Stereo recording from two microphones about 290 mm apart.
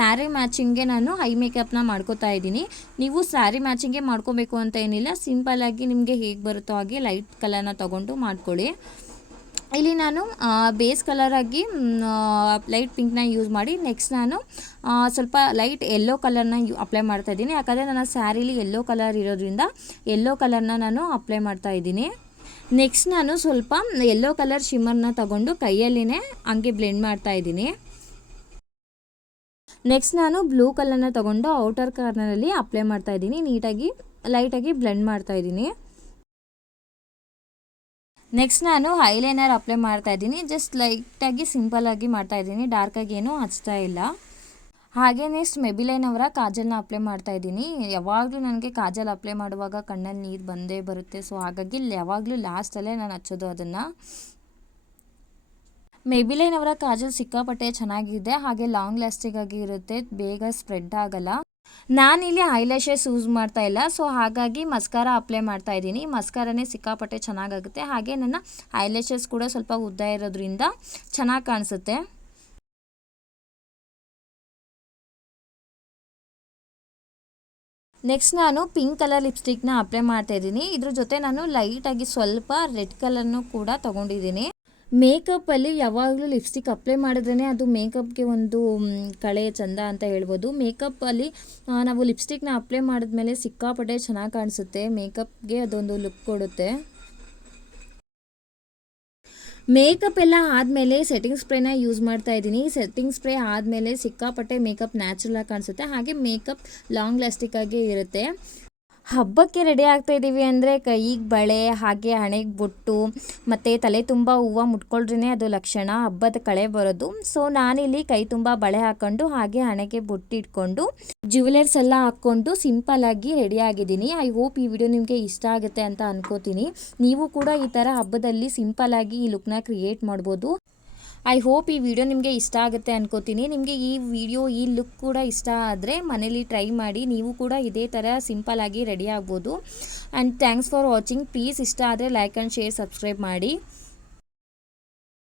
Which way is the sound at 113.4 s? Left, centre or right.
Centre.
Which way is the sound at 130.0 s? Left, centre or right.
Left.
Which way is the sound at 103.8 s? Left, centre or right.
Centre.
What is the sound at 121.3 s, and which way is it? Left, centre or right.
Speech, centre.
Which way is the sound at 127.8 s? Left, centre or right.
Centre.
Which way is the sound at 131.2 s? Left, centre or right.
Centre.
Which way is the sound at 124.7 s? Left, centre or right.
Centre.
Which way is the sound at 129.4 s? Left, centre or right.
Centre.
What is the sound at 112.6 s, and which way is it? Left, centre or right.
Speech, left.